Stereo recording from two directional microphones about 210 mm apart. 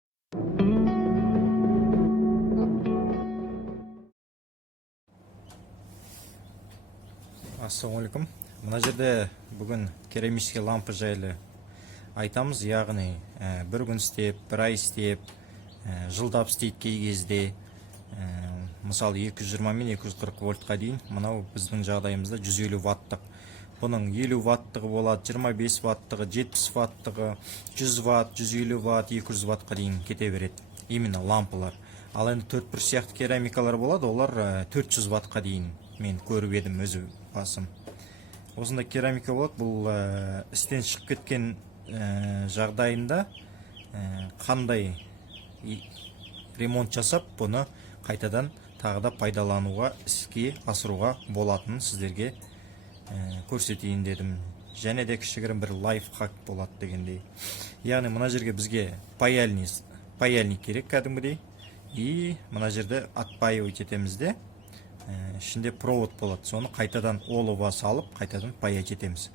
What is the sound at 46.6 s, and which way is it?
A man's voice, 55° right (ahead or behind).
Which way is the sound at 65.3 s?
55° right (ahead or behind).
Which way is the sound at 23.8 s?
55° right (ahead or behind).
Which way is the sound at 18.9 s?
55° right (ahead or behind).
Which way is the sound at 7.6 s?
55° right (ahead or behind).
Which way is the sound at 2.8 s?
Centre (ahead or behind).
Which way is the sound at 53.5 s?
55° right (ahead or behind).